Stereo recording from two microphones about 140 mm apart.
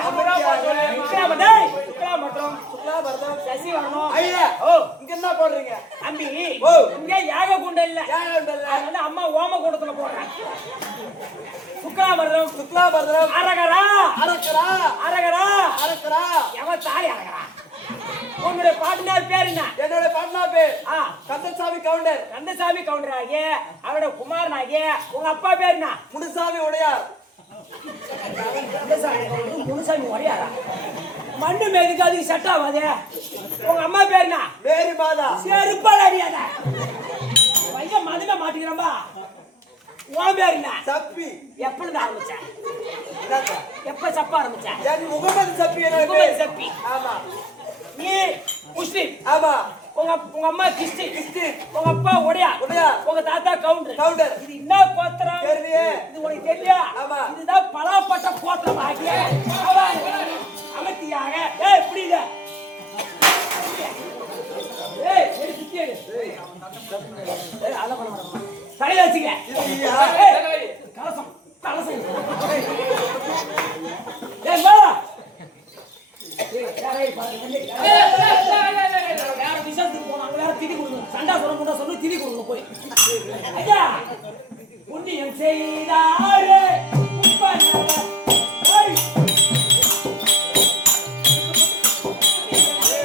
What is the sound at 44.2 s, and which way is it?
A woman's voice, centre (ahead or behind).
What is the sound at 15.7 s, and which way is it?
Speech, 15° left (ahead or behind).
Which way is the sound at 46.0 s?
5° left (ahead or behind).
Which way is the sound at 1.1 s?
5° right (ahead or behind).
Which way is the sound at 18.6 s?
5° right (ahead or behind).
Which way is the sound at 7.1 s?
10° right (ahead or behind).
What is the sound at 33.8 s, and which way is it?
Speech, 10° right (ahead or behind).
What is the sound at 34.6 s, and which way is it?
A man's voice, 15° left (ahead or behind).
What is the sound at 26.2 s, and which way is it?
A man's voice, 15° left (ahead or behind).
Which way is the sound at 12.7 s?
20° left (ahead or behind).